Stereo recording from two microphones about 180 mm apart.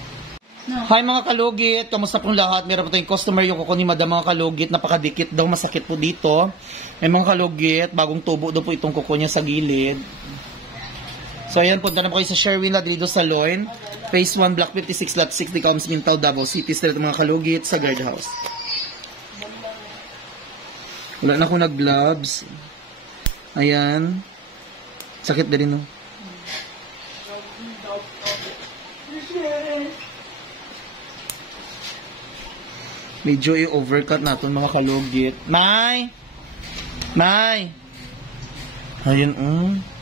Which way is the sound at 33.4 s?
70° right (ahead or behind).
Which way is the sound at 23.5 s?
75° right (ahead or behind).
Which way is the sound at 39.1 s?
50° right (ahead or behind).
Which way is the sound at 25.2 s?
70° right (ahead or behind).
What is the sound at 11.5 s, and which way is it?
Speech, 40° right (ahead or behind).